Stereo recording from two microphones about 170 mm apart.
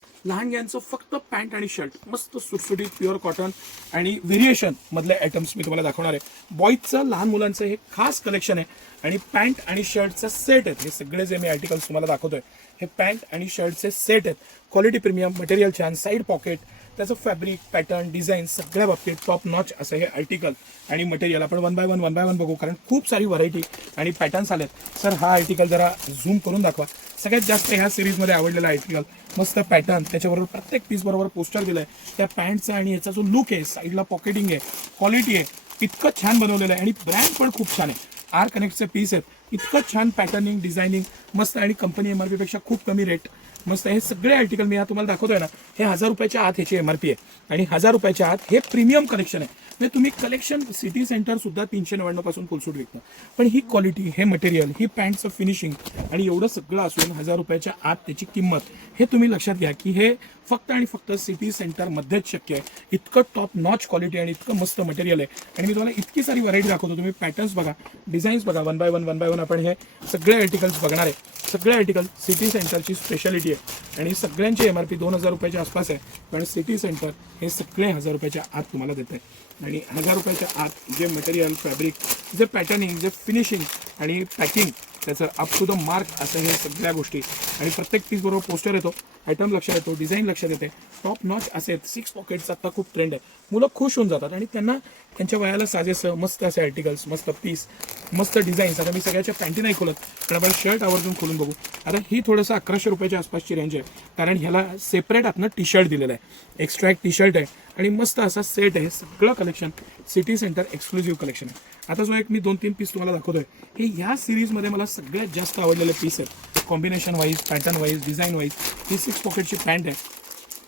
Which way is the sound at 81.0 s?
65° right (ahead or behind).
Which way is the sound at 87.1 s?
55° right (ahead or behind).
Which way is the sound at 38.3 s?
65° right (ahead or behind).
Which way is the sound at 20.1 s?
55° right (ahead or behind).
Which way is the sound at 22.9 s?
45° right (ahead or behind).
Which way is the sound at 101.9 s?
60° right (ahead or behind).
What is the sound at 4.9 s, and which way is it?
Speech, 40° right (ahead or behind).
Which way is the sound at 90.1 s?
60° right (ahead or behind).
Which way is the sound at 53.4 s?
60° right (ahead or behind).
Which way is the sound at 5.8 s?
45° right (ahead or behind).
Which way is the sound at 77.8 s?
50° right (ahead or behind).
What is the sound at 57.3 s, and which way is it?
Speech, 60° right (ahead or behind).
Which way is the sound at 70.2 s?
70° right (ahead or behind).